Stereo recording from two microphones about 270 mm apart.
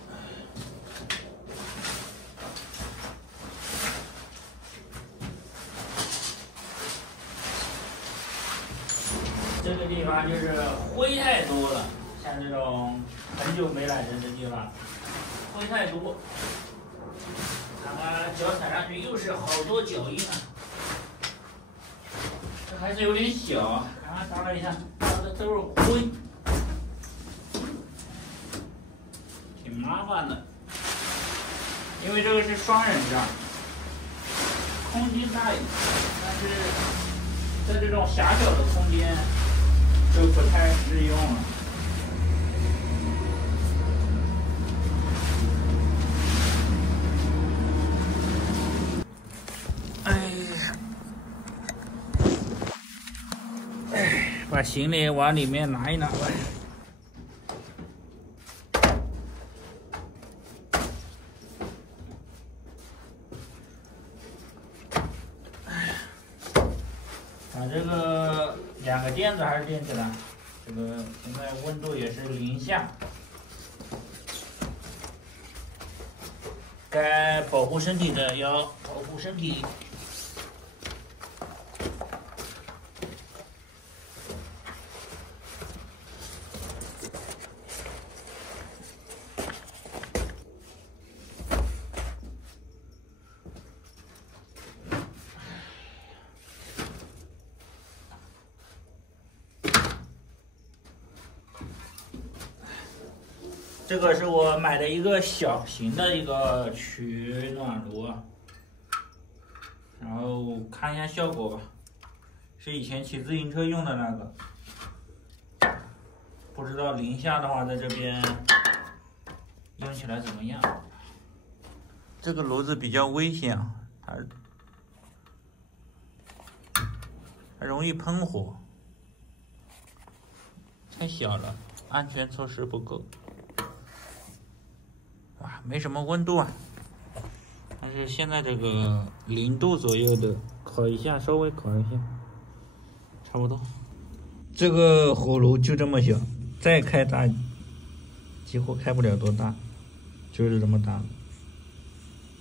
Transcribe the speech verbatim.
这个地方就是灰太多了，像这种很久没来人的地方，灰太多，看看脚踩上去又是好多脚印啊。这还是有点小，刚刚搭了一下，搭的都是灰，挺麻烦的。因为这个是双人帐，空间大一点，但是在这种狭小的空间。 就不太适用了。哎呀，哎，把行李往里面拿一拿吧。把这个。 两个垫子还是垫起来，这个现在温度也是零下，该保护身体的要保护身体。这个是我买的一个小型的一个取暖炉，然后看一下效果吧。是以前骑自行车用的那个，不知道零下的话在这边用起来怎么样。这个炉子比较危险啊，它它容易喷火，太小了，安全措施不够。 哇，没什么温度啊，但是现在这个零度左右的，烤一下，稍微烤一下，差不多。这个火炉就这么小，再开大，几乎开不了多大，就是这么大。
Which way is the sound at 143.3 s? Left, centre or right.
Right.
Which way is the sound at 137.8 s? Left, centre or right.
Right.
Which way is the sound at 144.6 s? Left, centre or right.
Centre.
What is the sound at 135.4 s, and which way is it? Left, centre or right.
Speech, centre.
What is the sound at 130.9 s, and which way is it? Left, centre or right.
A man's voice, centre.